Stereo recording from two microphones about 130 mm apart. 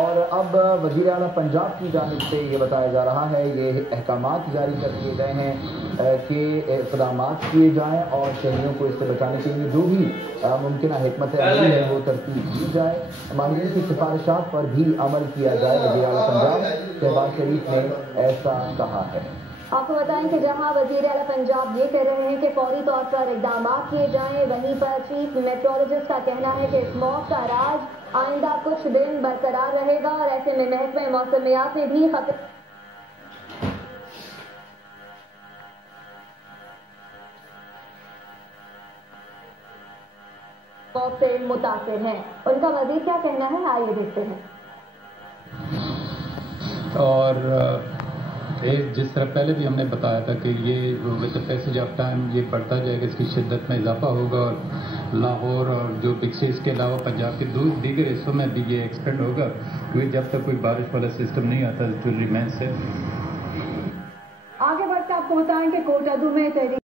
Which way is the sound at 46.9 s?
40° right (ahead or behind).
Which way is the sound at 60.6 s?
35° right (ahead or behind).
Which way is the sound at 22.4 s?
50° right (ahead or behind).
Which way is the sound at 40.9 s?
40° right (ahead or behind).